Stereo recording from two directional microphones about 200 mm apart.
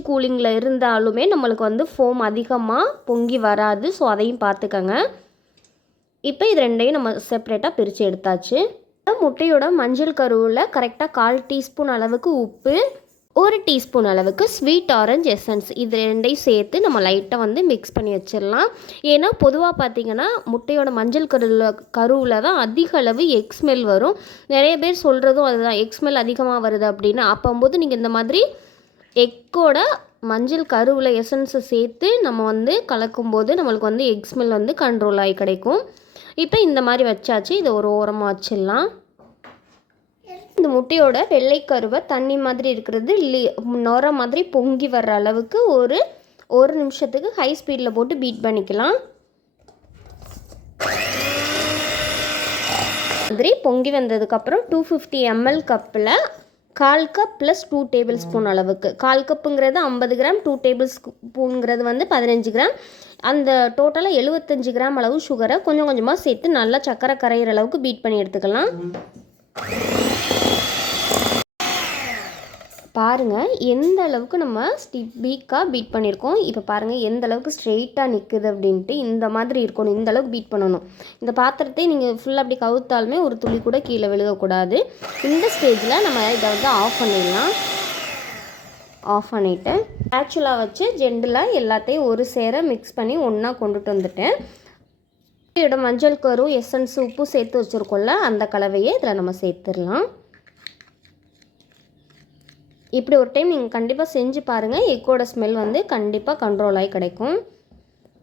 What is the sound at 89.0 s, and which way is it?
A woman's voice, 15° left (ahead or behind).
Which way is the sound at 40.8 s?
25° left (ahead or behind).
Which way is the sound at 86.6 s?
15° left (ahead or behind).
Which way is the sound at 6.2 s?
5° left (ahead or behind).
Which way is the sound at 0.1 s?
5° left (ahead or behind).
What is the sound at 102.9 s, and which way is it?
A woman's voice, 15° left (ahead or behind).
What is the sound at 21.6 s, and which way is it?
Speech, 30° left (ahead or behind).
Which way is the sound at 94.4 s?
5° left (ahead or behind).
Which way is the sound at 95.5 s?
15° left (ahead or behind).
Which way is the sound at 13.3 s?
25° left (ahead or behind).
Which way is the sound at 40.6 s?
15° left (ahead or behind).